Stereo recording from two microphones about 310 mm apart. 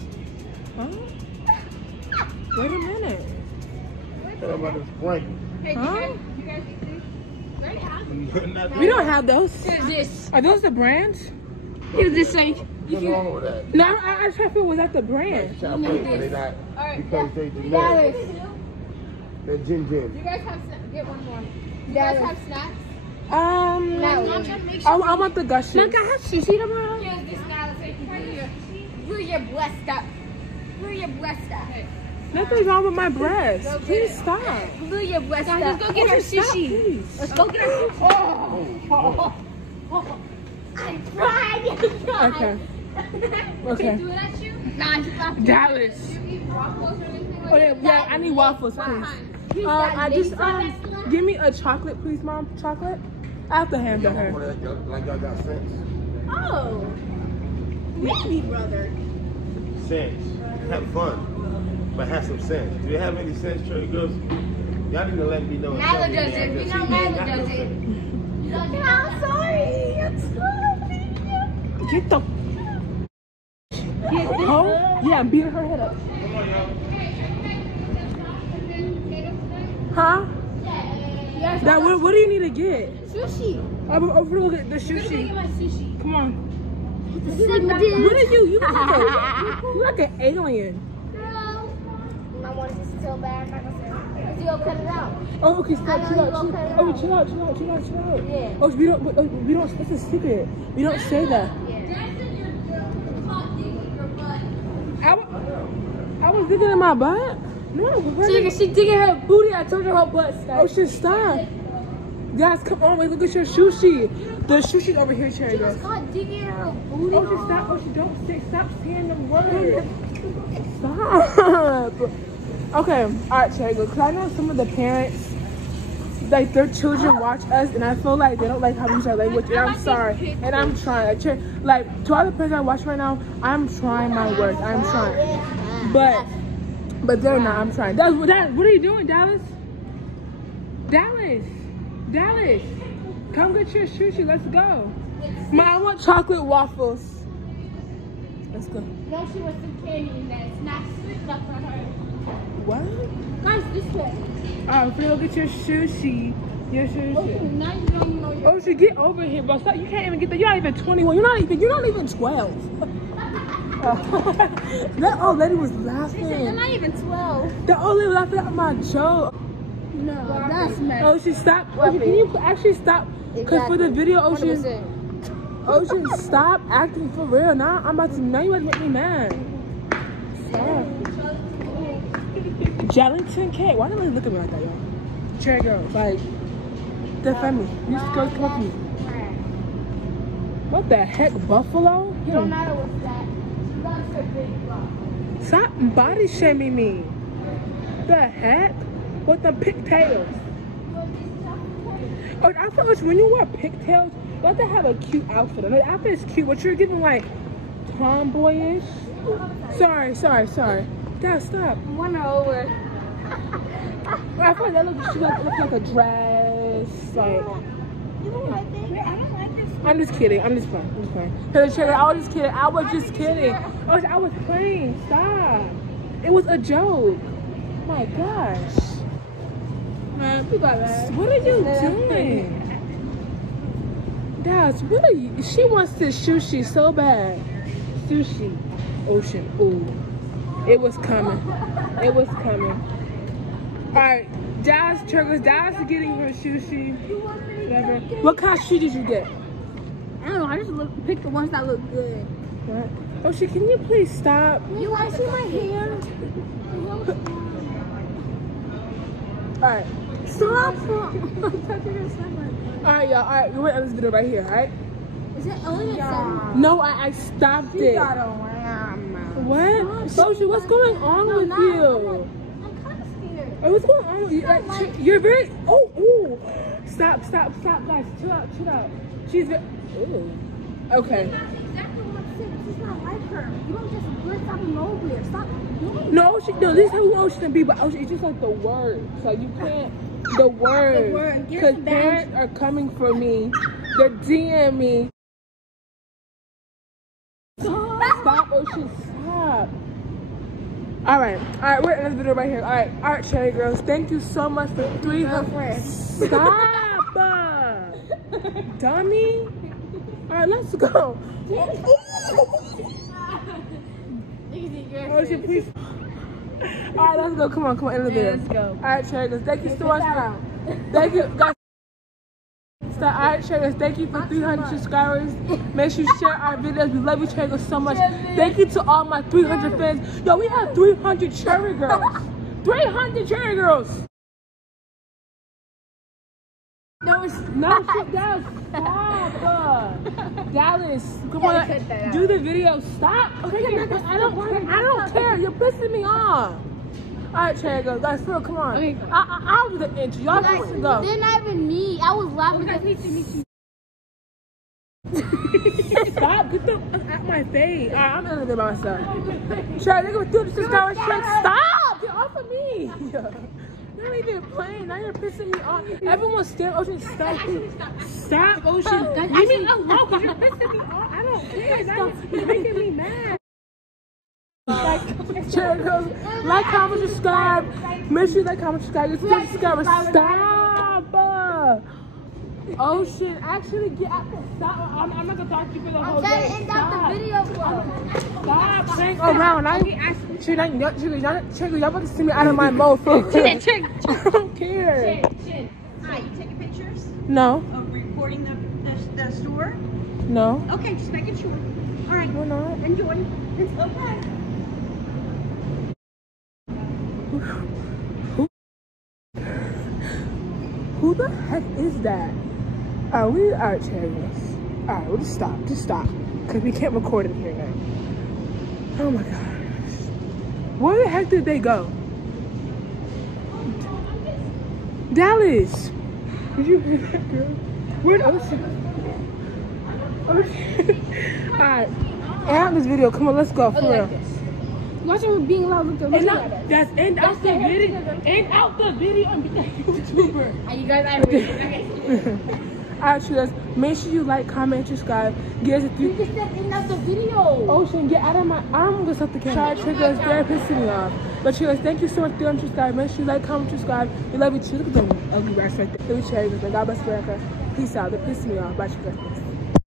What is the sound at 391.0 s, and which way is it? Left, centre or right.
A woman's voice, centre.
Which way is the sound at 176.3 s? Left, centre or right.
Centre.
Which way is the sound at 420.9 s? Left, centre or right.
Centre.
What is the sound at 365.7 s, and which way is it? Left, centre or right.
Speech, centre.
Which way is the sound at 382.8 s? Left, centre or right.
Centre.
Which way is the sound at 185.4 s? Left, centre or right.
Centre.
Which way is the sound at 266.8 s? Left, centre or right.
Centre.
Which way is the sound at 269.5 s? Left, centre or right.
Centre.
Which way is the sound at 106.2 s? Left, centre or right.
Left.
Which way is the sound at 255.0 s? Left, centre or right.
Centre.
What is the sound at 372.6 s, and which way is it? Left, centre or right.
Speech, left.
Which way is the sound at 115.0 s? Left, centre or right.
Left.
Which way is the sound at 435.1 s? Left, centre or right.
Centre.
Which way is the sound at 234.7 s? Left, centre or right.
Centre.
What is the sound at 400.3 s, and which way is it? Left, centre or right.
A woman's voice, centre.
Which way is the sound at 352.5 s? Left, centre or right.
Left.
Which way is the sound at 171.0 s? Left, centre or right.
Right.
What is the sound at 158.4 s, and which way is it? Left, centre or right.
Speech, right.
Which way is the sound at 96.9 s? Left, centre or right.
Centre.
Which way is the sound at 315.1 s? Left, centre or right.
Left.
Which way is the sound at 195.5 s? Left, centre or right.
Right.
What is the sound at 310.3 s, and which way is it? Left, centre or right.
Speech, centre.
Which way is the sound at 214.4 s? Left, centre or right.
Centre.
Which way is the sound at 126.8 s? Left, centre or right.
Centre.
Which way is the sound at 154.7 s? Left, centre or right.
Left.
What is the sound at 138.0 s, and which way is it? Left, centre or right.
A woman's voice, centre.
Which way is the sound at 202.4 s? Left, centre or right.
Right.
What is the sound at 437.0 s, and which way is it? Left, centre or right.
A woman's voice, left.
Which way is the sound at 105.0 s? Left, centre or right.
Left.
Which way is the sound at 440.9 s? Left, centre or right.
Right.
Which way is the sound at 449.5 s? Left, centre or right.
Centre.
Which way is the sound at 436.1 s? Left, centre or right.
Centre.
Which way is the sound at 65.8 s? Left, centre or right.
Centre.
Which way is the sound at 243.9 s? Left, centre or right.
Left.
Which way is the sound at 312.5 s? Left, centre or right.
Left.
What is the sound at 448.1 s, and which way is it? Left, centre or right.
A woman's voice, centre.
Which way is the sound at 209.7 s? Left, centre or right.
Right.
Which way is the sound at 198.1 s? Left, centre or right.
Right.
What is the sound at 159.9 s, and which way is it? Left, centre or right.
Speech, centre.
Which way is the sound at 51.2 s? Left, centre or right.
Centre.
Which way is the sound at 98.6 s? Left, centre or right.
Centre.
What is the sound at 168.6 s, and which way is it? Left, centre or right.
A woman's voice, centre.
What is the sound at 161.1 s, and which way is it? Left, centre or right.
A woman's voice, centre.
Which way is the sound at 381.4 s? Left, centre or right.
Centre.